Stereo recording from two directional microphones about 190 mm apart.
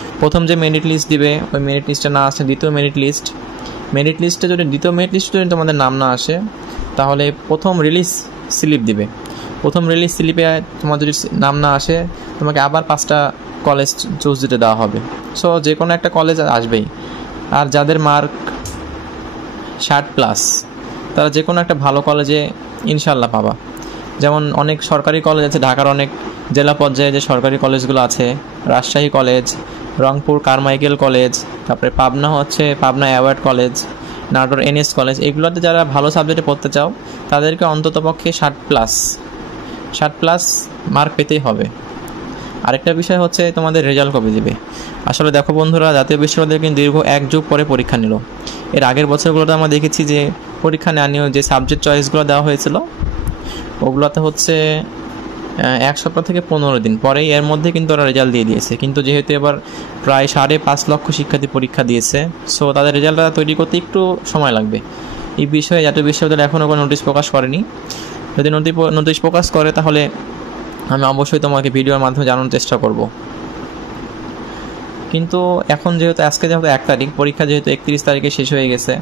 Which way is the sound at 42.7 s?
25° right (ahead or behind).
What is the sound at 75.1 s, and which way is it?
Speech, 25° right (ahead or behind).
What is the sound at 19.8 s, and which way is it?
A man's voice, 25° right (ahead or behind).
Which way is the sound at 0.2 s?
30° right (ahead or behind).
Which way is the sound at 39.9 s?
25° right (ahead or behind).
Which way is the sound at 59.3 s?
25° right (ahead or behind).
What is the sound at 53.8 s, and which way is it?
Speech, 25° right (ahead or behind).